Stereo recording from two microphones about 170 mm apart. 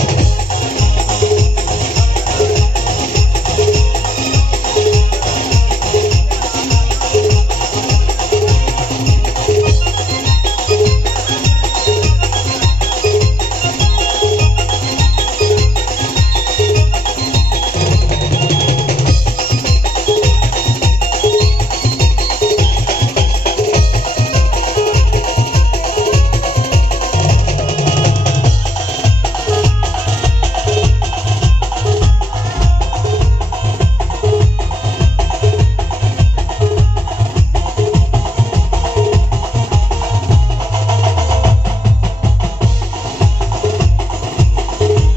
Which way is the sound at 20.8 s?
60° left (ahead or behind).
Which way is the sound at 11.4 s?
50° left (ahead or behind).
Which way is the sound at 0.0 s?
50° left (ahead or behind).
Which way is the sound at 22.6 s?
60° left (ahead or behind).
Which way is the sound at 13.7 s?
55° left (ahead or behind).